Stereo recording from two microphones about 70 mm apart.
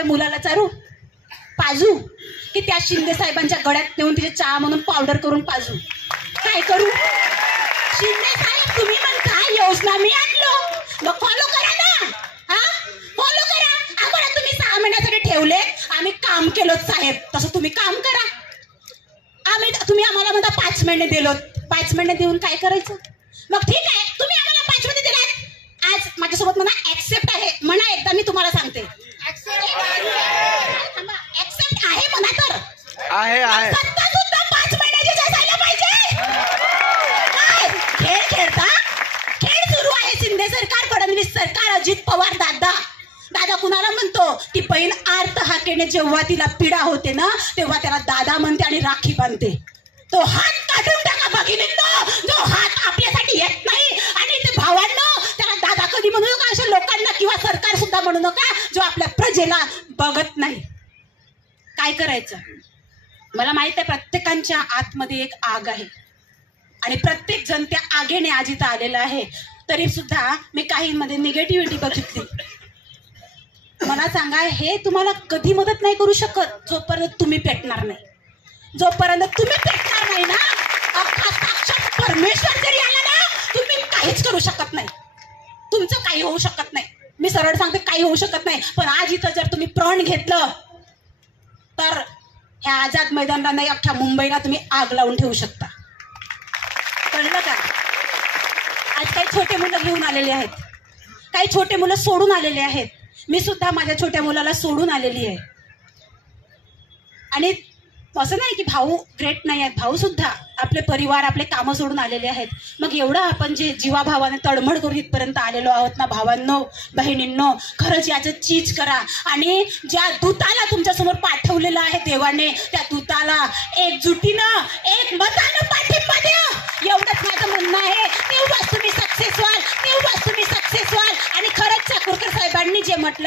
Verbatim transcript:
मुलाला चारू पाजू की त्या शिंदे साहेबांच्या गळ्यात नेऊन तिचे चहा म्हणून पावडर करून पाजू? काय करू? शिंदे साहेब तुम्ही म्हणता योजना मी आणलो, मग फॉलो करा ना. हा फॉलो करा. आम्हाला तुम्ही सहा महिन्यासाठी ठेवले, आम्ही काम केलो साहेब, तसं तुम्ही काम करा. आम्ही तुम्ही आम्हाला म्हणता पाच महिने दिलो, पाच महिने देऊन काय करायचं? मग ठीक आहे तुम्ही आम्हाला पाच महिने दिलात, आज माझ्यासोबत म्हणा ऍक्सेप्ट आहे म्हणा. एकदा मी तुम्हाला सांगते ऍक्सेप्ट आहे म्हणा. तर आहे आहे सत्ता सुद्धा पाच महिन्याची असायला पाहिजे. काय खेळ खेळता? खेळ सुरू आहे. शिंदे सरकार, फडणवीस सरकार, अजित पवार दादा. दादा कुणाला म्हणतो? ती बहीण आर्त हाकेने जेव्हा तिला पीडा होते ना तेव्हा त्याला दादा म्हणते आणि राखी बांधते. तो हात काढून टाका भगिनींनो, जो हात आपल्यासाठी येत नाही. आणि ते भावांनो त्याला दादा कधी म्हणू नका, अशा लोकांना किंवा सरकार सुद्धा म्हणू नका जो आपल्या प्रजेला बघत नाही. काय करायचं? मला माहित आहे प्रत्येकांच्या आतमध्ये एक आग आहे आणि प्रत्येक जण त्या आगेने आज इथं आलेला आहे. तरी सुद्धा मी काहींमध्ये निगेटिव्हिटी बघितली. मला सांगा, हे तुम्हाला कधी मदत नाही करू शकत जोपर्यंत तुम्ही पेटणार नाही. जोपर्यंत तुम्ही पेटणार नाही ना, अख्खा साक्षात परमेश्वर जरी आला ना तुम्ही काहीच करू शकत नाही. तुमचं काही होऊ शकत नाही. मी सरळ सांगते काही होऊ शकत नाही. पण आज इथं जर तुम्ही प्रण घेतलं तर ह्या आझाद मैदानाला नाही अख्ख्या मुंबईला तुम्ही आग लावून ठेवू शकता. कळलं का? आज काही छोटे मुलं घेऊन आलेले आहेत, काही छोटे मुलं सोडून आलेले आहेत. मी सुद्धा माझ्या छोट्या मुलाला सोडून आलेली आहे. आणि असं नाही की भाऊ ग्रेट नाही आहेत, भाऊ सुद्धा आपले परिवार आपले कामं सोडून आलेले आहेत. मग एवढं आपण जे जीवाभावाने तडमड करून इथपर्यंत आलेलो आहोत ना भावांनो बहिणींनो, खरंच याचं चीज करा. आणि ज्या दूताला तुमच्यासमोर पाठवलेलं आहे देवाने, त्या दूताला एकजुटीनं एक मतानं पाठिंबा द्या. एवढंच माझं म्हणणं आहे. तेव्हाच तुम्ही सक्सेस व्हाल, तेव्हाच तुम्ही सक्सेस व्हाल. आणि खरंच चाकूरकर साहेबांनी जे म्हटलं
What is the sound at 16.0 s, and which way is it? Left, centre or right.
Speech, right.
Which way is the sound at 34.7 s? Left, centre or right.
Right.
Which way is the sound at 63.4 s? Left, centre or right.
Right.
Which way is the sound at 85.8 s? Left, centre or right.
Right.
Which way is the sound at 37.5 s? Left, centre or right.
Right.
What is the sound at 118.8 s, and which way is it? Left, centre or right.
Speech, right.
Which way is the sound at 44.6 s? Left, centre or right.
Right.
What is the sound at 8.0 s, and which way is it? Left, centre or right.
Speech, right.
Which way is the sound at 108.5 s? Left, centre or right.
Right.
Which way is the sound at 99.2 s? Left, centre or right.
Right.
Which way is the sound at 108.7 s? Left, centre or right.
Right.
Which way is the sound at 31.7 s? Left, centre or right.
Right.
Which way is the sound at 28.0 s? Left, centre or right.
Right.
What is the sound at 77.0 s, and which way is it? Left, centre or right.
A woman's voice, right.